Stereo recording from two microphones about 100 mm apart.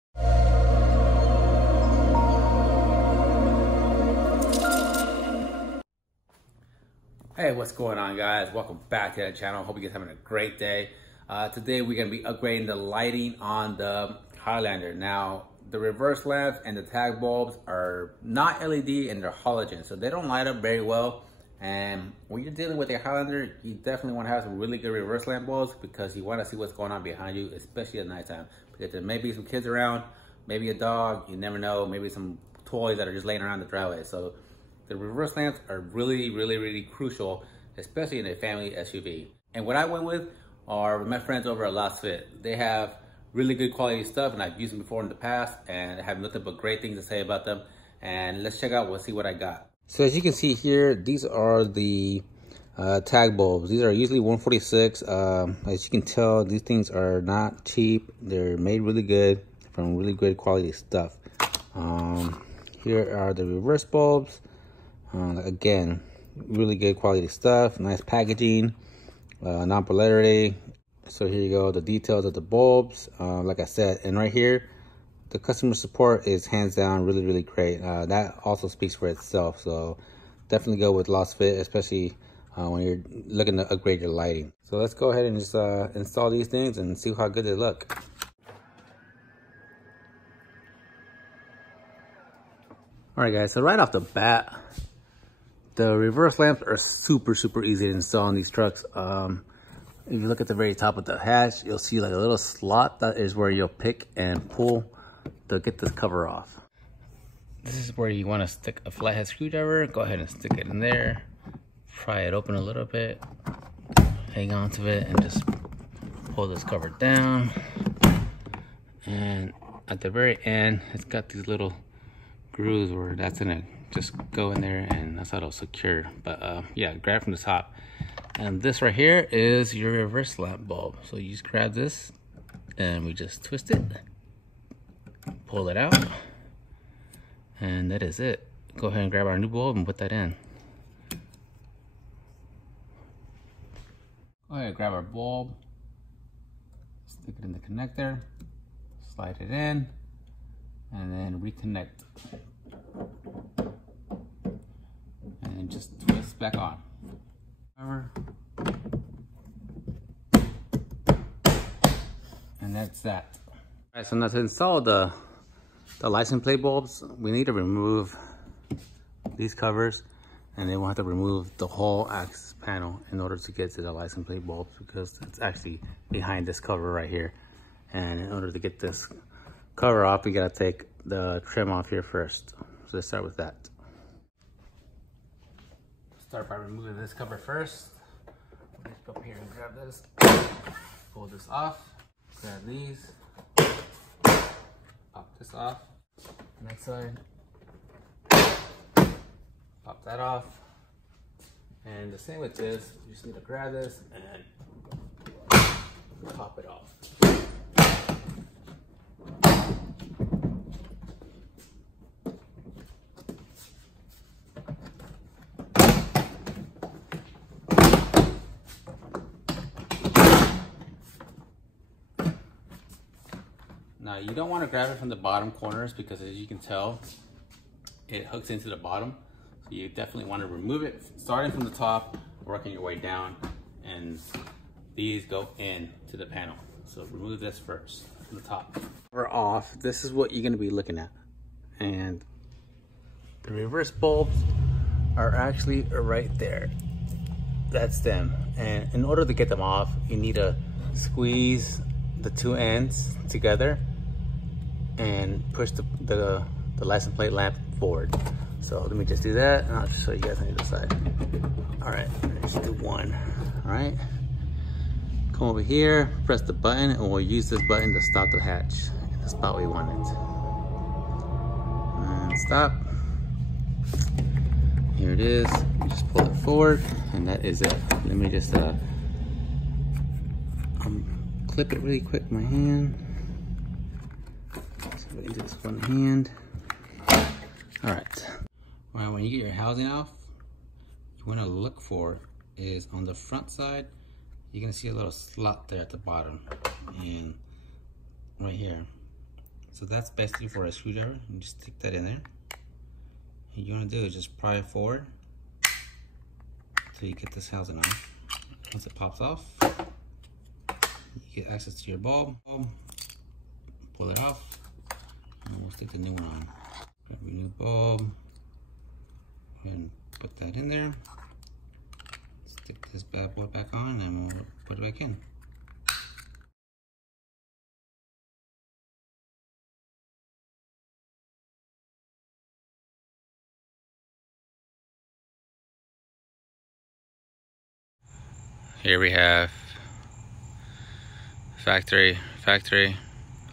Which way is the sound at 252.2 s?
20° left (ahead or behind).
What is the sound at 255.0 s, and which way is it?
Speech, 20° left (ahead or behind).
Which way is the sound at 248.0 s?
15° left (ahead or behind).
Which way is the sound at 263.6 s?
35° left (ahead or behind).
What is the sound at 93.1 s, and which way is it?
Speech, 25° left (ahead or behind).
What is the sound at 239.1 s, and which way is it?
Speech, 20° left (ahead or behind).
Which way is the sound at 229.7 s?
75° left (ahead or behind).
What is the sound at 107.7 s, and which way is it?
Speech, 50° left (ahead or behind).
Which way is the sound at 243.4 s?
20° left (ahead or behind).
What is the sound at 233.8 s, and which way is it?
Speech, 65° left (ahead or behind).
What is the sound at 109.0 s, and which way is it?
Speech, 10° right (ahead or behind).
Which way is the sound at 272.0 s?
30° left (ahead or behind).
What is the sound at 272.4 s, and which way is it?
Speech, 30° left (ahead or behind).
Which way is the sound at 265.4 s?
40° left (ahead or behind).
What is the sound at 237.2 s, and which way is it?
Speech, 85° left.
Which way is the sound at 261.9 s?
25° left (ahead or behind).